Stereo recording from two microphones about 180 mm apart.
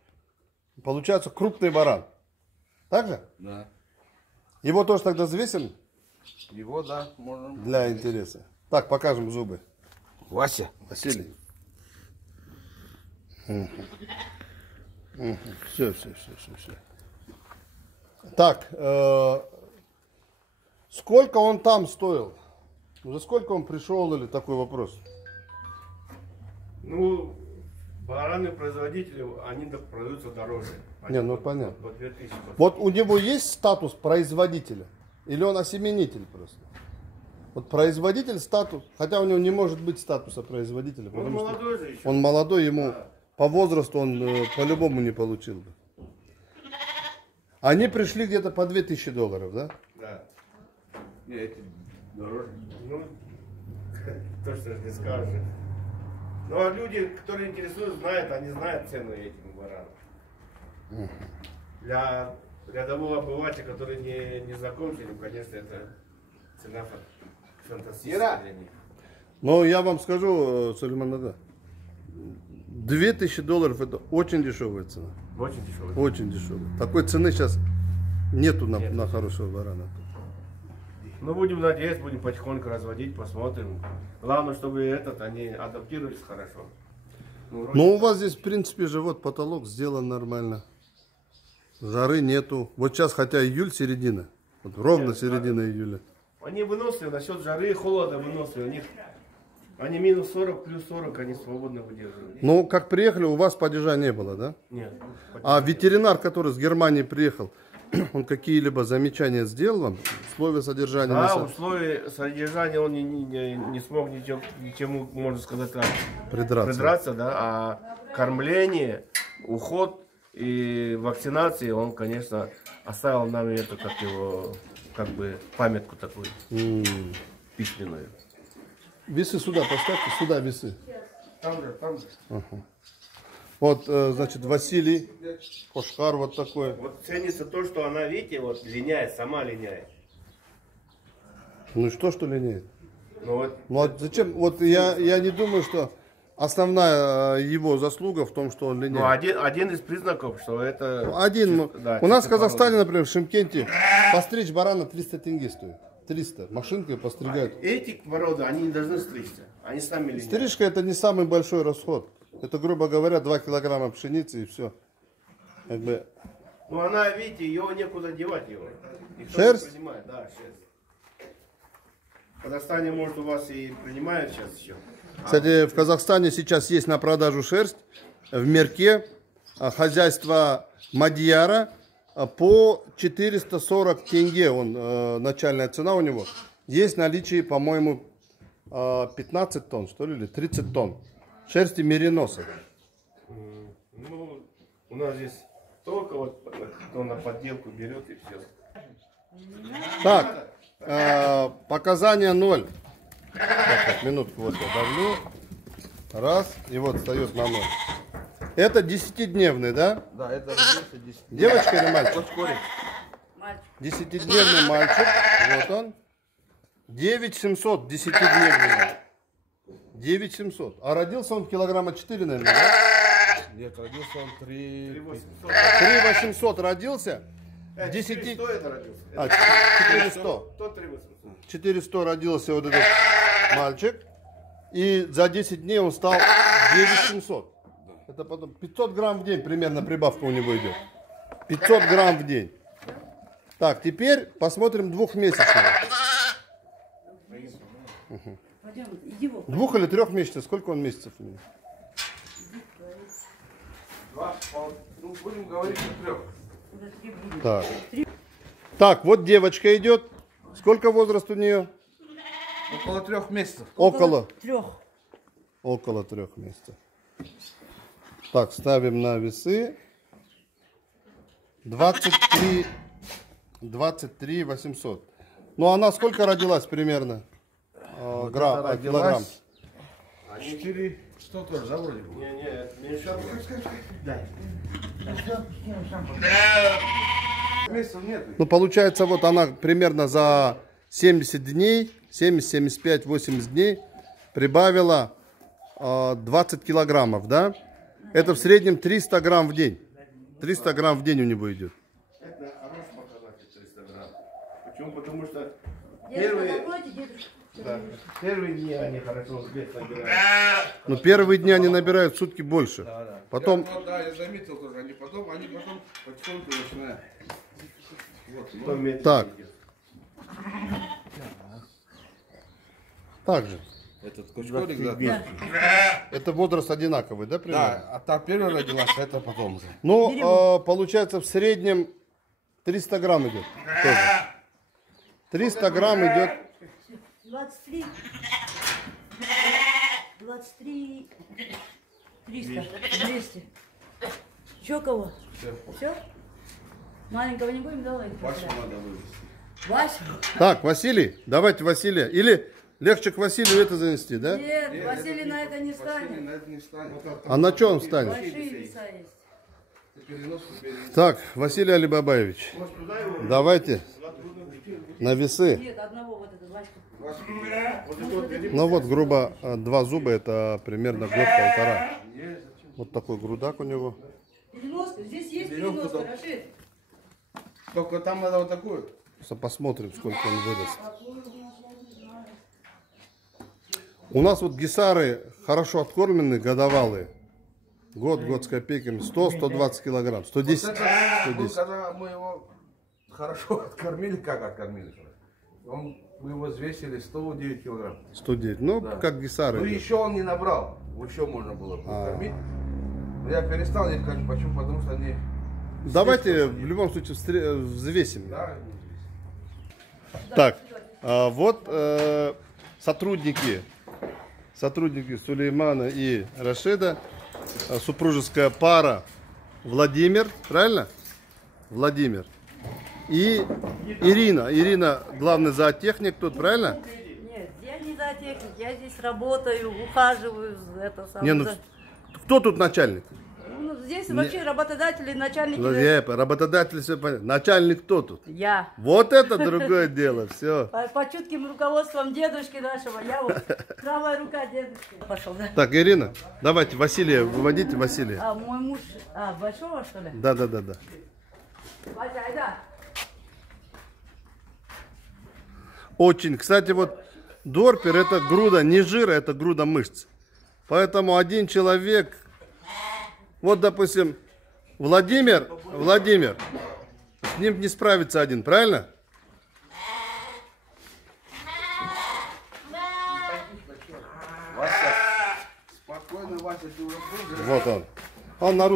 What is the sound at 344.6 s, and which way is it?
Speech, 30° right (ahead or behind).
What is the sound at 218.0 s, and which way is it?
Speech, 70° left (ahead or behind).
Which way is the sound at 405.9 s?
10° right (ahead or behind).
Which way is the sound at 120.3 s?
5° right (ahead or behind).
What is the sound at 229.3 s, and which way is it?
Speech, 65° left (ahead or behind).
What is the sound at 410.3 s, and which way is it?
Speech, centre (ahead or behind).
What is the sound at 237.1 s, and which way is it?
Speech, 15° right (ahead or behind).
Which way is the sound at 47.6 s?
15° right (ahead or behind).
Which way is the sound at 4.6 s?
15° right (ahead or behind).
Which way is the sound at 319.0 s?
20° right (ahead or behind).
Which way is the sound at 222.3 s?
55° left (ahead or behind).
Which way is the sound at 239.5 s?
15° right (ahead or behind).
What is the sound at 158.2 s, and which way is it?
Speech, 55° right (ahead or behind).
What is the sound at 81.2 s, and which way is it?
A man's voice, 5° right (ahead or behind).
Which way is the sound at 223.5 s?
60° right (ahead or behind).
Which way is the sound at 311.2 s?
10° right (ahead or behind).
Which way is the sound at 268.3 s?
15° right (ahead or behind).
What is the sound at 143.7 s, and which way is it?
Speech, 20° right (ahead or behind).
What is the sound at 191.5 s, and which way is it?
Speech, 10° right (ahead or behind).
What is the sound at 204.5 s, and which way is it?
Speech, centre (ahead or behind).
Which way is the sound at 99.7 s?
55° left (ahead or behind).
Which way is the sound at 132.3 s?
20° right (ahead or behind).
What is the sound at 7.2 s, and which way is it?
Speech, 10° left (ahead or behind).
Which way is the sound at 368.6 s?
15° right (ahead or behind).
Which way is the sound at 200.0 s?
10° right (ahead or behind).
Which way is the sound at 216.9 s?
5° right (ahead or behind).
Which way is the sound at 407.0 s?
10° right (ahead or behind).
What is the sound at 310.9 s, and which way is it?
Speech, 10° right (ahead or behind).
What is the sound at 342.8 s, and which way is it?
A man's voice, 15° right (ahead or behind).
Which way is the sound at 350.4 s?
5° right (ahead or behind).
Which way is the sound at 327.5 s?
45° right (ahead or behind).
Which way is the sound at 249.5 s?
10° right (ahead or behind).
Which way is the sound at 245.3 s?
20° left (ahead or behind).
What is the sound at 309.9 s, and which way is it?
Speech, 10° left (ahead or behind).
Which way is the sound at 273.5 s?
5° right (ahead or behind).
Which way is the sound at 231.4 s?
Centre (ahead or behind).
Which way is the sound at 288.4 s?
10° right (ahead or behind).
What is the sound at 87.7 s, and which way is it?
Speech, 25° right (ahead or behind).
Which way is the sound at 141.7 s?
15° right (ahead or behind).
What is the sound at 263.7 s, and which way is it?
Speech, 15° right (ahead or behind).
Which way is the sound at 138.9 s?
45° right (ahead or behind).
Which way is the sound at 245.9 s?
5° right (ahead or behind).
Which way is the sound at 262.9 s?
5° right (ahead or behind).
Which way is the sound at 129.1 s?
25° right (ahead or behind).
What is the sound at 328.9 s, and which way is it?
Speech, 55° right (ahead or behind).